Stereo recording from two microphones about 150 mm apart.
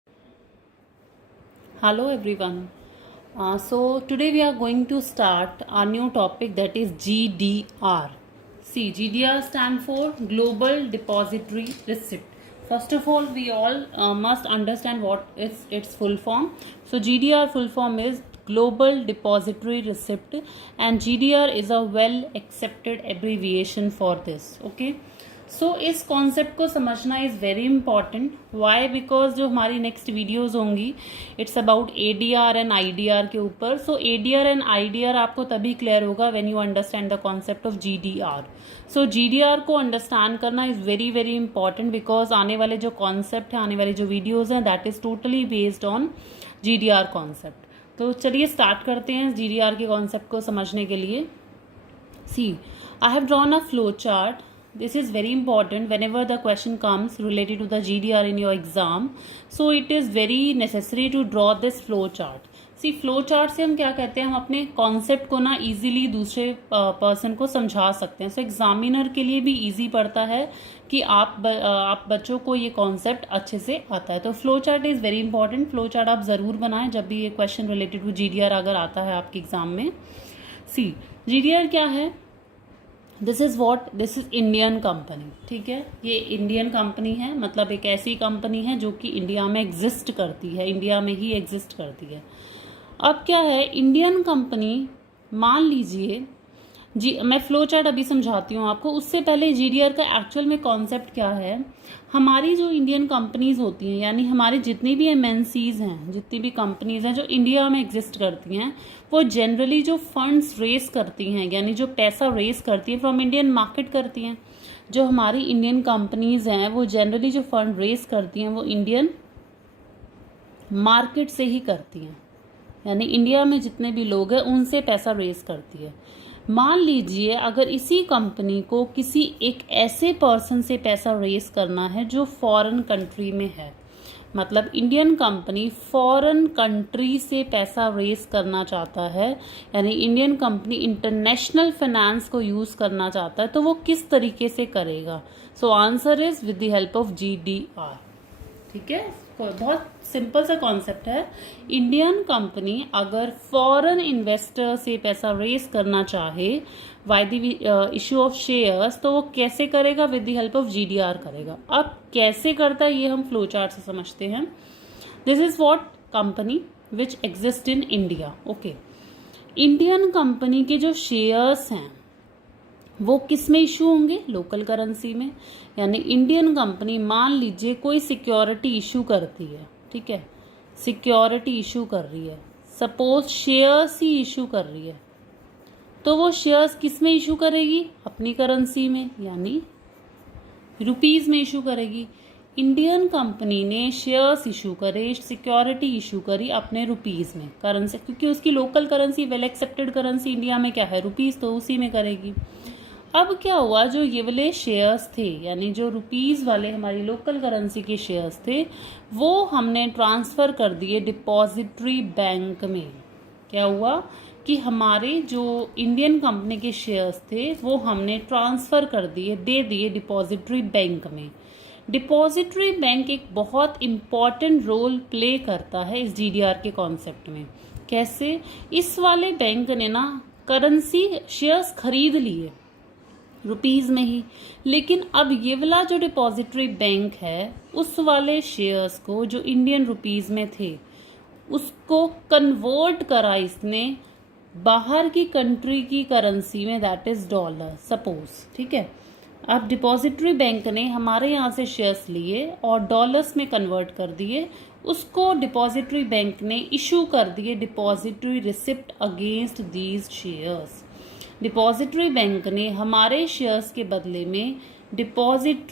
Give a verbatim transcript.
Hello everyone. Uh, so today we are going to start a new topic, that is G D R. See, G D R stands for Global Depository Receipt. First of all, we all uh, must understand what is its full form. So G D R full form is Global Depository Receipt, and G D R is a well accepted abbreviation for this. Okay. So so, इस concept को समझना is very important. Y? Because जो हमारी next videos होंगी it's about A D R and I D R के ऊपर. सो A D R and I D R आपको तभी क्लियर होगा when you understand the concept of G D R. So G D R को understand करना is very very important, because आने वाले जो कॉन्सेप्ट हैं, आने वाली जो वीडियोज़ हैं, that is totally based on G D R concept. तो चलिए स्टार्ट करते हैं जी डी आर के कॉन्सेप्ट को समझने के लिए. सी, I have drawn a flow chart. This is very important whenever the question comes related to the G D R in your exam. So it is very necessary to draw this flow chart. See, flow chart से हम क्या कहते हैं, हम अपने concept को ना easily दूसरे person को समझा सकते हैं. So examiner के लिए भी easy पड़ता है कि आप आप बच्चों को ये concept अच्छे से आता है. तो flow chart is very important. flow chart आप ज़रूर बनाएं जब भी ये question related to G D R अगर आता है आपके एग्जाम में. See, G D R क्या है? This is what this is Indian company. ठीक है, ये इंडियन कंपनी है, मतलब एक ऐसी कंपनी है जो कि इंडिया में एग्जिस्ट करती है, इंडिया में ही एग्जिस्ट करती है. अब क्या है, इंडियन कंपनी, मान लीजिए जी, मैं फ्लो चार्ट अभी समझाती हूँ आपको. उससे पहले जी डी आर का एक्चुअल में कॉन्सेप्ट क्या है. हमारी जो इंडियन कंपनीज होती हैं, यानी हमारी जितनी भी एम एन सीज़ हैं, जितनी भी कंपनीज हैं जो इंडिया में एग्जिस्ट करती हैं, वो जनरली जो फंड्स रेस करती हैं, यानी जो पैसा रेस करती हैं फ्रॉम इंडियन मार्केट करती हैं. जो हमारी इंडियन कंपनीज हैं वो जनरली जो फंड रेस करती हैं वो इंडियन मार्केट से ही करती हैं, यानी इंडिया में जितने भी लोग हैं उनसे पैसा रेस करती है. मान लीजिए अगर इसी कंपनी को किसी एक ऐसे पर्सन से पैसा रेस करना है जो फॉरेन कंट्री में है, मतलब इंडियन कंपनी फॉरेन कंट्री से पैसा रेस करना चाहता है, यानी इंडियन कंपनी इंटरनेशनल फाइनेंस को यूज़ करना चाहता है, तो वो किस तरीके से करेगा. So answer is with the help of G D R. ठीक है, बहुत सिंपल सा कॉन्सेप्ट है. इंडियन कंपनी अगर फॉरेन इन्वेस्टर से पैसा रेस करना चाहे by the issue of shares, तो वो कैसे करेगा? With the help of G D R करेगा. अब कैसे करता है ये हम फ्लो चार्ट से समझते हैं. This is what company which exist in India. Okay, Indian company के जो शेयर्स हैं वो किस में इशू होंगे? लोकल करेंसी में. यानी इंडियन कंपनी मान लीजिए कोई सिक्योरिटी इशू करती है, ठीक है, सिक्योरिटी इशू कर रही है, सपोज शेयर्स ही इशू कर रही है, तो वो शेयर्स किस में इशू करेगी? अपनी करेंसी में, यानी रुपीस में इशू करेगी. इंडियन कंपनी ने शेयर्स इशू करे, सिक्योरिटी इशू करी अपने रुपीस में, करेंसी, क्योंकि उसकी local currency, well accepted currency India में क्या है? रुपीस, तो उसी में करेगी. अब क्या हुआ, जो ये वाले शेयर्स थे, यानी जो रुपीस वाले हमारी लोकल करेंसी के शेयर्स थे, वो हमने ट्रांसफ़र कर दिए डिपॉजिटरी बैंक में. क्या हुआ कि हमारे जो इंडियन कंपनी के शेयर्स थे वो हमने ट्रांसफ़र कर दिए, दे दिए डिपॉजिटरी बैंक में. डिपॉजिटरी बैंक एक बहुत इम्पॉर्टेंट रोल प्ले करता है इस जी डी आर के कॉन्सेप्ट में. कैसे? इस वाले बैंक ने ना करेंसी शेयर्स खरीद लिए रुपीस में ही, लेकिन अब ये वाला जो डिपॉजिटरी बैंक है उस वाले शेयर्स को जो इंडियन रुपीस में थे उसको कन्वर्ट करा इसने बाहर की कंट्री की करेंसी में, दैट इज डॉलर सपोज. ठीक है, अब डिपॉजिटरी बैंक ने हमारे यहाँ से शेयर्स लिए और डॉलर्स में कन्वर्ट कर दिए, उसको डिपॉजिटरी बैंक ने इशू कर दिए depository receipt against these shares. Depository bank ने हमारे शेयर्स के बदले में डिपॉजिट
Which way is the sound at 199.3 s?
40° right (ahead or behind).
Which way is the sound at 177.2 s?
40° right (ahead or behind).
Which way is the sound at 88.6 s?
45° right (ahead or behind).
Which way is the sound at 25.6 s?
55° right (ahead or behind).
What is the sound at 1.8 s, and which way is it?
A woman's voice, 55° right (ahead or behind).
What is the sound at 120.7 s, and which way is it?
A woman's voice, 40° right (ahead or behind).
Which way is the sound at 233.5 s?
45° right (ahead or behind).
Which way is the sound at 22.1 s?
50° right (ahead or behind).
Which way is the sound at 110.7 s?
45° right (ahead or behind).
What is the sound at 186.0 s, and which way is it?
A woman's voice, 35° right (ahead or behind).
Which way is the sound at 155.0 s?
40° right (ahead or behind).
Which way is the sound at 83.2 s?
45° right (ahead or behind).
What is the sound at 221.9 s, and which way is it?
Speech, 45° right (ahead or behind).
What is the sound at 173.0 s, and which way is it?
A woman's voice, 40° right (ahead or behind).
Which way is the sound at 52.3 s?
45° right (ahead or behind).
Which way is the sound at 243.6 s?
45° right (ahead or behind).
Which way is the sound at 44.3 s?
50° right (ahead or behind).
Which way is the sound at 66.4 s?
50° right (ahead or behind).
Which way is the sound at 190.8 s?
50° right (ahead or behind).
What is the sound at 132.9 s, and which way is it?
A woman's voice, 45° right (ahead or behind).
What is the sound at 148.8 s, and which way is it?
A woman's voice, 65° right (ahead or behind).